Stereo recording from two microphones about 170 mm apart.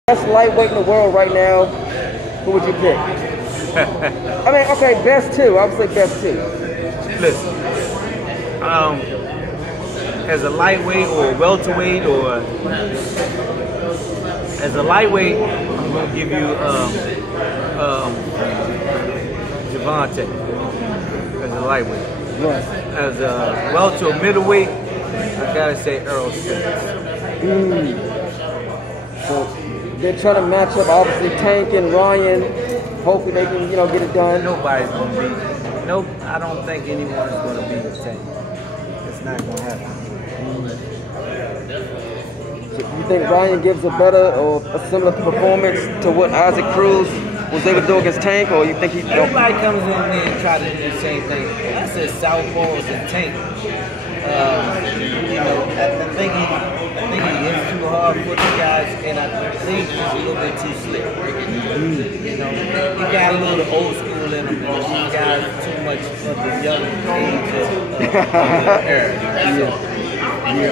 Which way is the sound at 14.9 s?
10° right (ahead or behind).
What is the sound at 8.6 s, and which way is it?
Speech, 10° right (ahead or behind).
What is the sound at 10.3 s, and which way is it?
Speech, 10° right (ahead or behind).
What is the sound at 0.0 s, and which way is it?
Speech, 20° left (ahead or behind).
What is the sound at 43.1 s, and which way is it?
A man's voice, 25° left (ahead or behind).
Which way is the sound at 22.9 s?
10° right (ahead or behind).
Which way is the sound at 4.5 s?
20° left (ahead or behind).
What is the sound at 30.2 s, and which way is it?
A man's voice, 25° left (ahead or behind).